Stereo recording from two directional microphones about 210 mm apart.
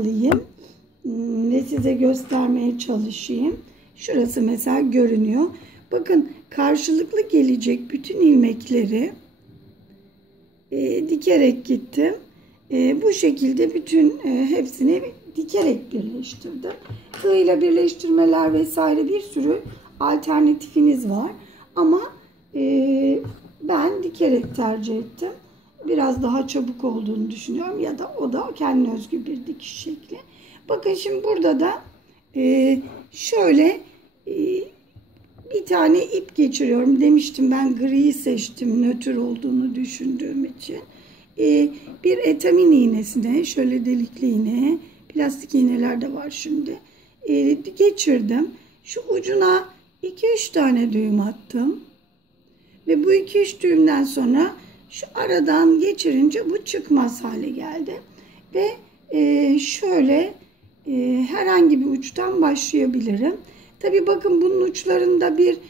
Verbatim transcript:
Ve size göstermeye çalışayım. Şurası mesela görünüyor. Bakın karşılıklı gelecek bütün ilmekleri e, dikerek gittim. E, bu şekilde bütün e, hepsini dikerek birleştirdim. Tığ birleştirmeler vesaire bir sürü alternatifiniz var. Ama e, ben dikerek tercih ettim. Biraz daha çabuk olduğunu düşünüyorum. Ya da o da kendine özgü bir dikiş şekli. Bakın şimdi burada da e, şöyle e, bir tane ip geçiriyorum. Demiştim ben griyi seçtim nötr olduğunu düşündüğüm için. E, bir etamin iğnesine, şöyle delikli iğne, plastik iğneler de var şimdi. E, geçirdim. Şu ucuna iki üç tane düğüm attım. Ve bu iki üç düğümden sonra şu aradan geçirince bu çıkmaz hale geldi. Ve e, şöyle e, herhangi bir uçtan başlayabilirim. Tabii bakın bunun uçlarında bir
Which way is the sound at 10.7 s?
40° right (ahead or behind).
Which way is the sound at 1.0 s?
35° right (ahead or behind).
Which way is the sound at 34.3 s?
40° right (ahead or behind).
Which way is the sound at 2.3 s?
30° right (ahead or behind).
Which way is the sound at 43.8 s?
45° right (ahead or behind).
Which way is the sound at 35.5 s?
40° right (ahead or behind).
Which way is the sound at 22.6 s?
35° right (ahead or behind).